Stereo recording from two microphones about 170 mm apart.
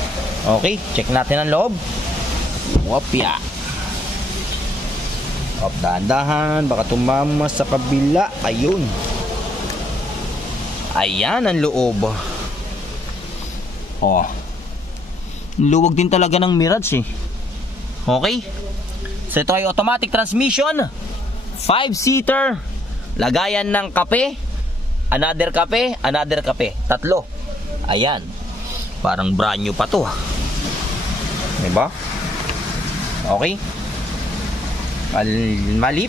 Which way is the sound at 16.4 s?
20° left (ahead or behind).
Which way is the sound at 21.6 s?
35° left (ahead or behind).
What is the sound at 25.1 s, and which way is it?
A man's voice, 10° right (ahead or behind).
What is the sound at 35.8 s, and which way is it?
A man's voice, 5° left (ahead or behind).